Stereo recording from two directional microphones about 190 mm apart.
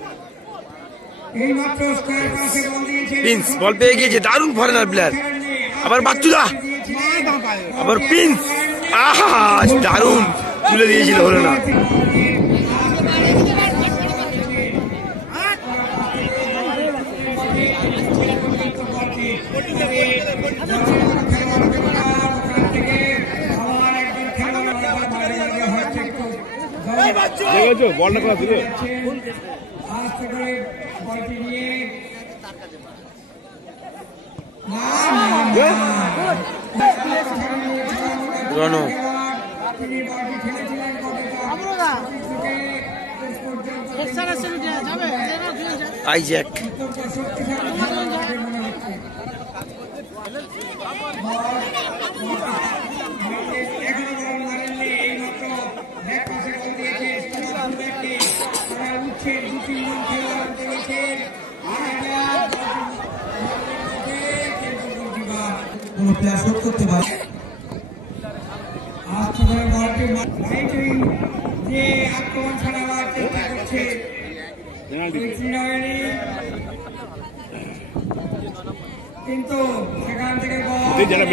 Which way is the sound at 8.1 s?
5° left (ahead or behind).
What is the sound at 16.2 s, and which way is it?
Run, 35° left (ahead or behind).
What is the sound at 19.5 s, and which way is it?
Chatter, 50° left (ahead or behind).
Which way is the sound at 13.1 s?
30° right (ahead or behind).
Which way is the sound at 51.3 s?
25° right (ahead or behind).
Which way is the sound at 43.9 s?
20° left (ahead or behind).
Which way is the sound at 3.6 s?
5° left (ahead or behind).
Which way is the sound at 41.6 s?
20° left (ahead or behind).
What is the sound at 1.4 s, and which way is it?
A man's voice, 45° left (ahead or behind).